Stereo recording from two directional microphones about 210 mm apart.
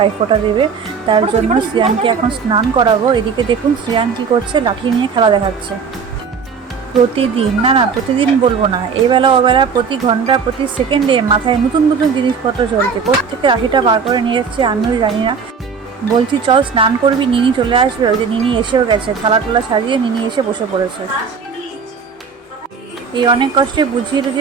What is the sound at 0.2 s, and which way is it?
Speech, 25° right (ahead or behind).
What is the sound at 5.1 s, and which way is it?
Speech, 25° right (ahead or behind).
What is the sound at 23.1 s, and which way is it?
A woman's voice, 20° right (ahead or behind).